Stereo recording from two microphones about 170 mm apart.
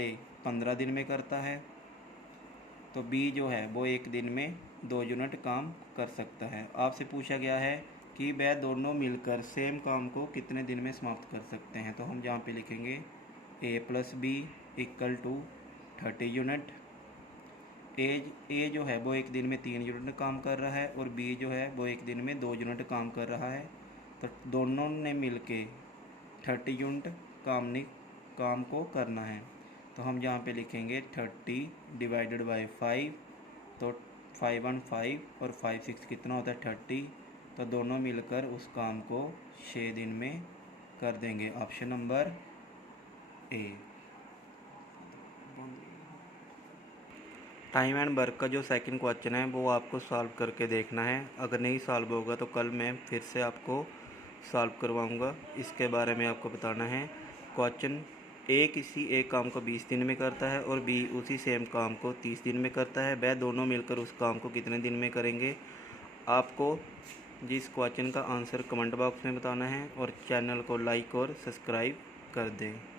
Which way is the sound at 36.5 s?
65° left (ahead or behind).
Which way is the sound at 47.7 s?
20° left (ahead or behind).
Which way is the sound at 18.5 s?
65° left (ahead or behind).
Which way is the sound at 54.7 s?
20° left (ahead or behind).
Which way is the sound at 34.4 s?
65° left (ahead or behind).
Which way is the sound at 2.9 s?
65° left (ahead or behind).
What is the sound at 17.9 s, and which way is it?
Speech, 65° left (ahead or behind).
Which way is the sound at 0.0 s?
65° left (ahead or behind).